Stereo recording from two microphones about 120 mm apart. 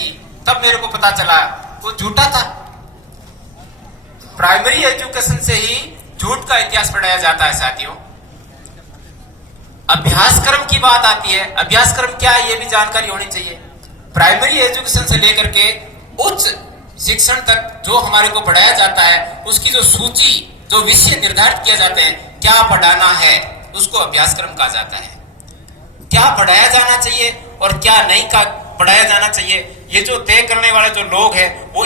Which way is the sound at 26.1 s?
65° right (ahead or behind).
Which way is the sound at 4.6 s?
15° right (ahead or behind).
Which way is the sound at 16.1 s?
35° right (ahead or behind).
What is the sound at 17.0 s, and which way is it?
A man's voice, 35° right (ahead or behind).